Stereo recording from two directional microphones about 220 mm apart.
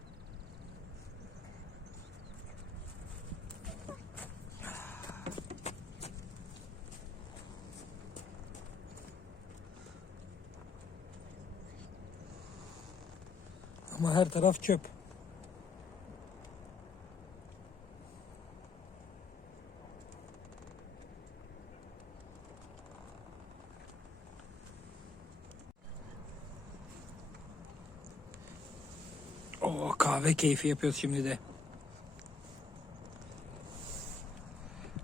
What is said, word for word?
Ama her taraf çöp. Oo, kahve keyfi yapıyoruz şimdi de.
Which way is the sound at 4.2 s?
10° left (ahead or behind).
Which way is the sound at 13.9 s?
20° left (ahead or behind).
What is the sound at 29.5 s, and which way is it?
Speech, 5° right (ahead or behind).